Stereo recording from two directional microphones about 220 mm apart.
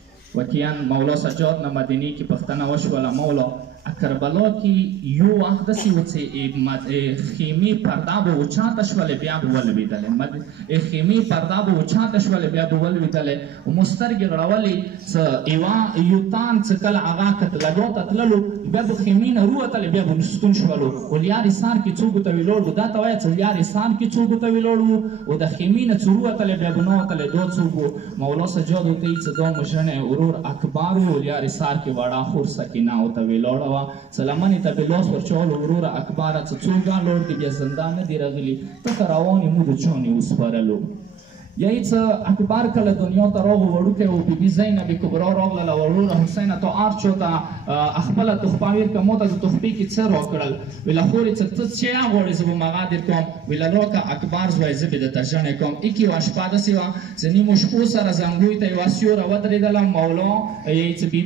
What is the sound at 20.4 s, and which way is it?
A man's voice, 30° right (ahead or behind).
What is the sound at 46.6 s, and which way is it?
A man's voice, 30° right (ahead or behind).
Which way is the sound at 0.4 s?
50° right (ahead or behind).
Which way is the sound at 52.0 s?
60° right (ahead or behind).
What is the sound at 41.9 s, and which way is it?
A man's voice, 30° right (ahead or behind).